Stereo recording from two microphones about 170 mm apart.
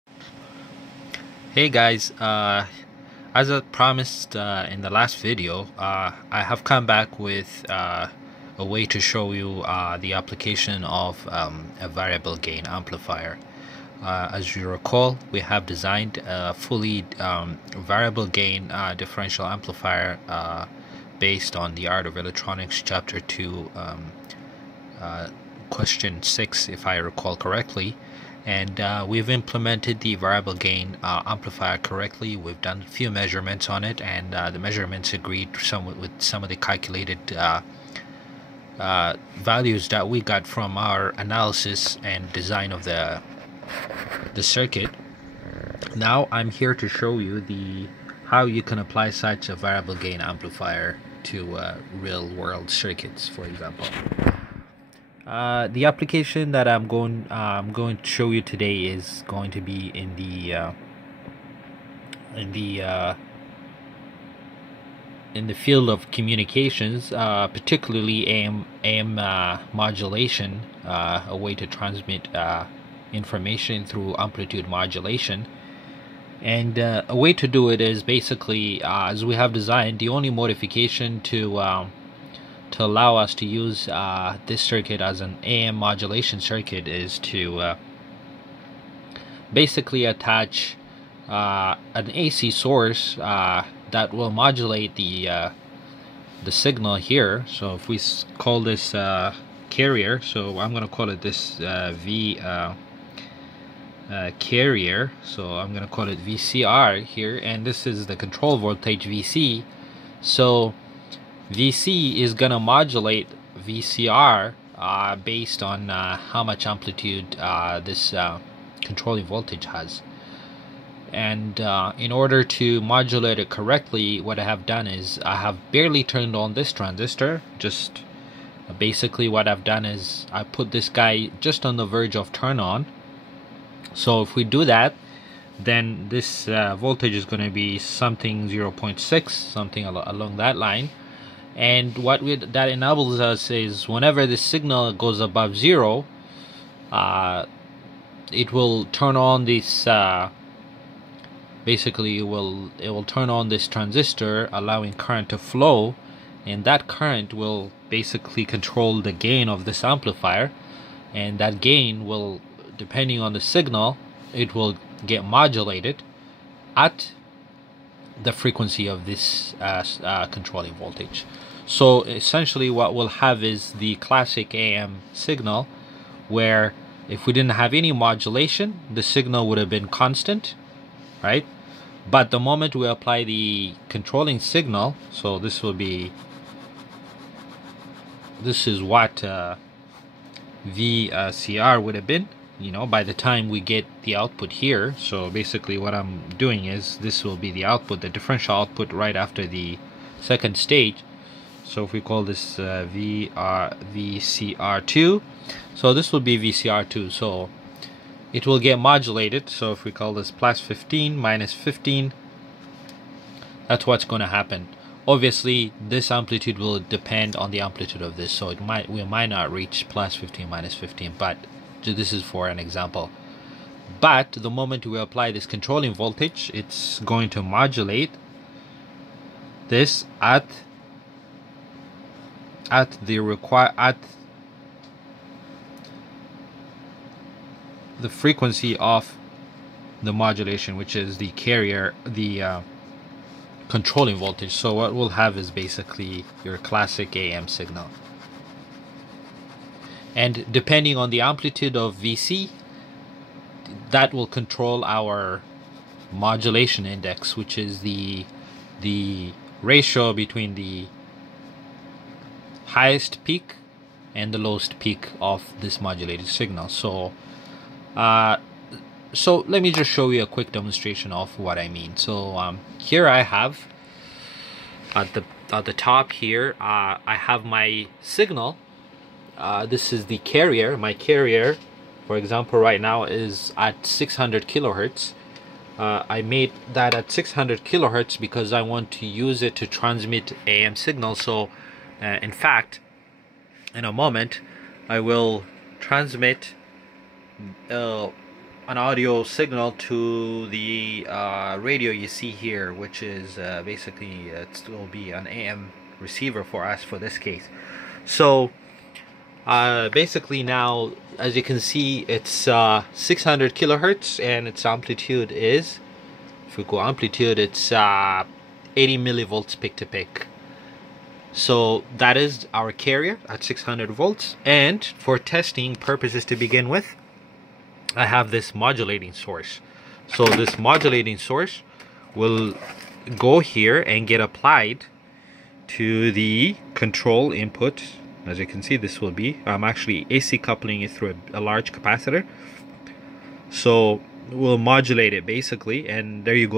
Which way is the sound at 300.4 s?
5° left (ahead or behind).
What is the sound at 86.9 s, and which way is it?
Speech, 5° left (ahead or behind).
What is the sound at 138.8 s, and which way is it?
Speech, 10° left (ahead or behind).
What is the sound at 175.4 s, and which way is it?
Speech, 5° right (ahead or behind).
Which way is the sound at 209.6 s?
5° left (ahead or behind).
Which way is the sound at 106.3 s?
30° right (ahead or behind).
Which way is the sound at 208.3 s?
35° right (ahead or behind).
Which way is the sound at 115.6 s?
30° right (ahead or behind).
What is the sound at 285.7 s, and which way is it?
Speech, 5° right (ahead or behind).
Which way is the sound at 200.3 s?
35° right (ahead or behind).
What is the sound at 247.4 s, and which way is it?
Speech, 10° right (ahead or behind).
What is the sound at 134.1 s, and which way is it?
Speech, 30° right (ahead or behind).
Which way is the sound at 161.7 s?
35° right (ahead or behind).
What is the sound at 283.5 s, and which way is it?
Speech, 35° right (ahead or behind).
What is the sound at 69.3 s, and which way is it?
A man's voice, 35° right (ahead or behind).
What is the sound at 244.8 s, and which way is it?
Speech, 5° right (ahead or behind).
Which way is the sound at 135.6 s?
5° left (ahead or behind).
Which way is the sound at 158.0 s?
15° right (ahead or behind).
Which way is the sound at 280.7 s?
5° right (ahead or behind).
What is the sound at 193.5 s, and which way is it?
Speech, 40° right (ahead or behind).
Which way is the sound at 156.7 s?
35° right (ahead or behind).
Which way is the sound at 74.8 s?
30° right (ahead or behind).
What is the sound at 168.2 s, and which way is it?
Speech, 30° right (ahead or behind).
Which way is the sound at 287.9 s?
40° right (ahead or behind).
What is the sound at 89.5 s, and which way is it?
Speech, 35° right (ahead or behind).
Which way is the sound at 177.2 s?
35° right (ahead or behind).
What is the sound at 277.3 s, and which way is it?
Speech, 35° right (ahead or behind).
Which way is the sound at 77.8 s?
35° right (ahead or behind).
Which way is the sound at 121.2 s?
30° right (ahead or behind).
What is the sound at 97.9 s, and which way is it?
Speech, centre (ahead or behind).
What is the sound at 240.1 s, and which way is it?
Speech, 5° left (ahead or behind).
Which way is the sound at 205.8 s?
30° right (ahead or behind).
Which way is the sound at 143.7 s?
30° right (ahead or behind).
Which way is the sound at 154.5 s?
10° right (ahead or behind).